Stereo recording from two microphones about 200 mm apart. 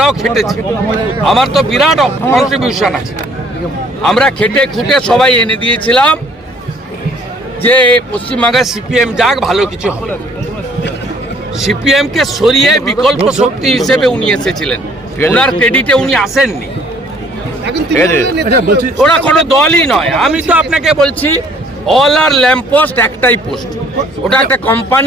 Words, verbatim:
খেটেছি, আমার তো বিরাট কন্ট্রিবিউশন আছে। আমরা খেটে খুঁটে সবাই এনে দিয়েছিলাম যে পশ্চিমবাংলায় সিপিএম যাক, ভালো কিছু হবে। সিপিএমকে সরিয়ে বিকল্প শক্তি হিসেবে উনি এসেছিলেন, ওনার ক্রেডিটে উনি আসেননি। ওরা কোনো দলই নয়। আমি তো আপনাকে বলছি, অল আর ল্যাম্প পোস্ট একটাই পোস্ট, ওটা একটা কোম্পানি।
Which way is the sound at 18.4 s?
50° right (ahead or behind).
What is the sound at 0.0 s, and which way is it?
A man's voice, centre (ahead or behind).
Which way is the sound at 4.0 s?
Centre (ahead or behind).